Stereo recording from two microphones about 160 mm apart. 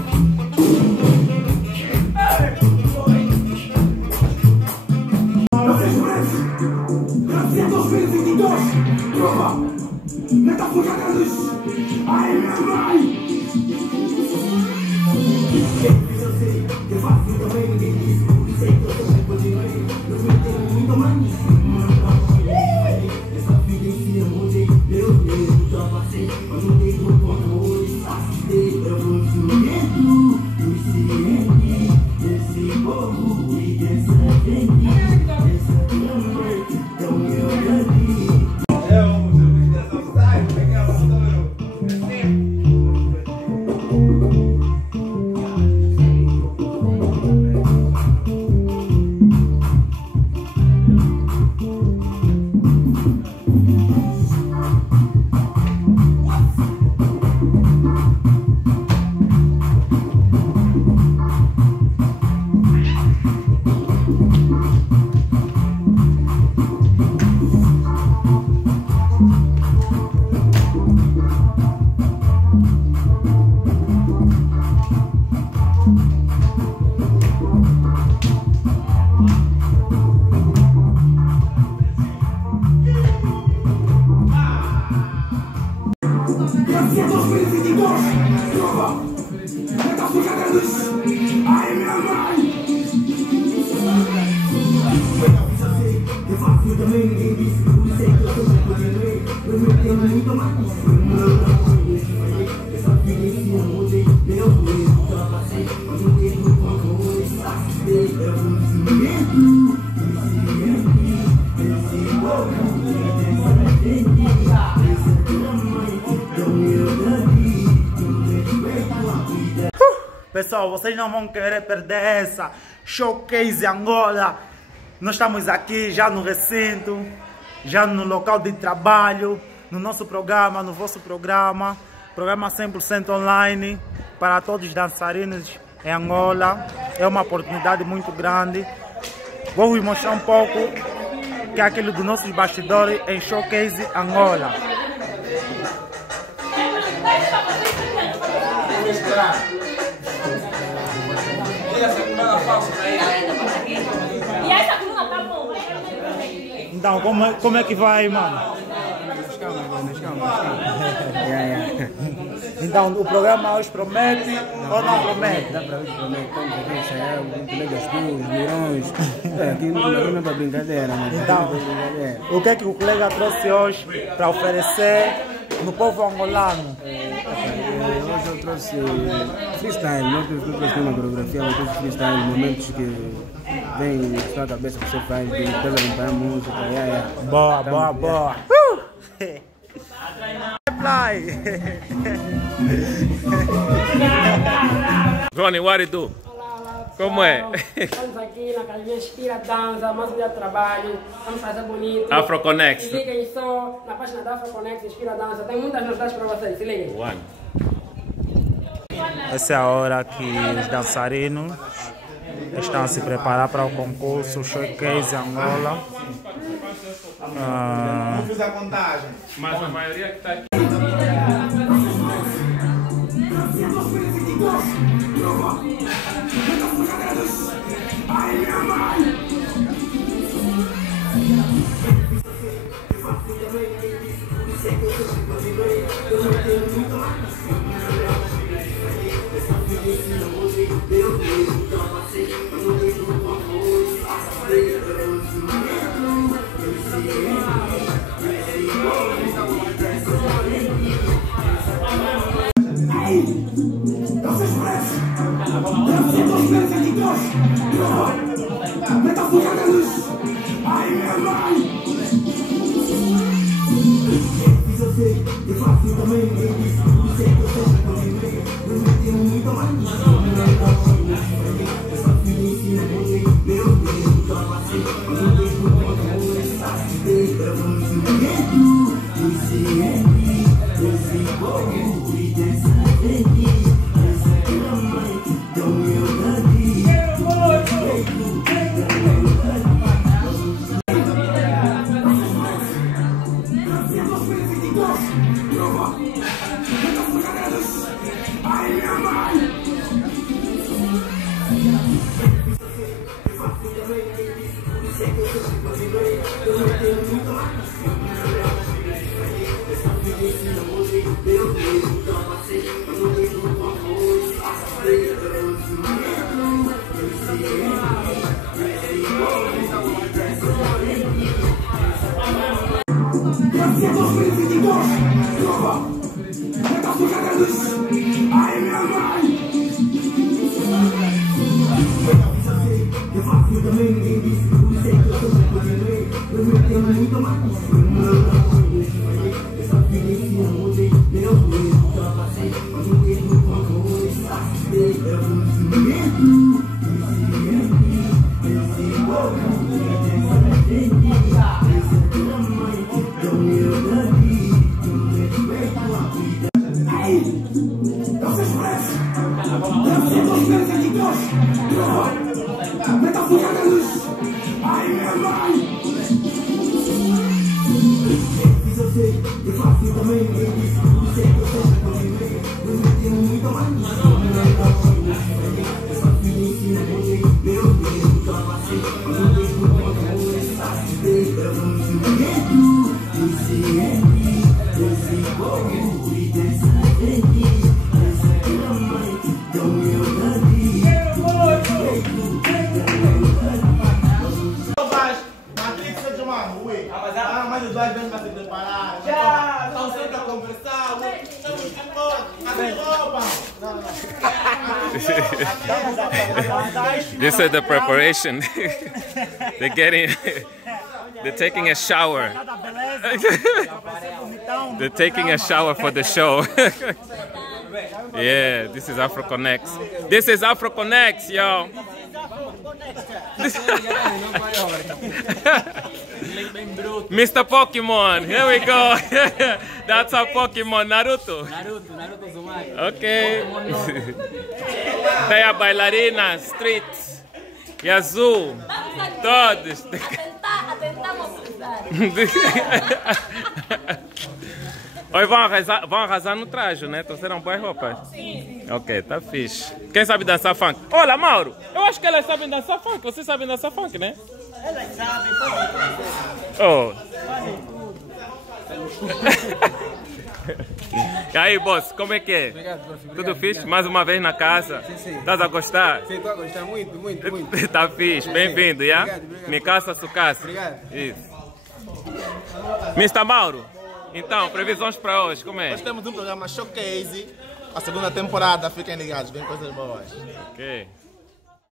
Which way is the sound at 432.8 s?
5° left (ahead or behind).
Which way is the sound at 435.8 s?
Centre (ahead or behind).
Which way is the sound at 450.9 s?
20° right (ahead or behind).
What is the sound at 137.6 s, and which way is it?
A man's voice, 10° right (ahead or behind).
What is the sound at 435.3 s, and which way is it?
A man's voice, 5° right (ahead or behind).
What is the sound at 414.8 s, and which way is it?
Speech, 5° right (ahead or behind).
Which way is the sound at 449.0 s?
5° right (ahead or behind).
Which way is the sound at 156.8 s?
45° right (ahead or behind).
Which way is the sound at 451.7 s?
35° right (ahead or behind).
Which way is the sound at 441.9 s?
Centre (ahead or behind).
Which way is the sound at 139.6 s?
15° right (ahead or behind).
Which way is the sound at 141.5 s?
10° right (ahead or behind).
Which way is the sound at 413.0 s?
Centre (ahead or behind).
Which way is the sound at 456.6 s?
20° right (ahead or behind).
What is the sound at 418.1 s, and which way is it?
A man's voice, centre (ahead or behind).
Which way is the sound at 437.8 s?
Centre (ahead or behind).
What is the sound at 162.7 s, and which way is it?
Speech, 25° right (ahead or behind).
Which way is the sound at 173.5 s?
10° right (ahead or behind).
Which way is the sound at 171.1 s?
35° right (ahead or behind).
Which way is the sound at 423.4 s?
Centre (ahead or behind).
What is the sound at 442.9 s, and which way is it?
Chuckle, centre (ahead or behind).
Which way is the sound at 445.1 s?
15° right (ahead or behind).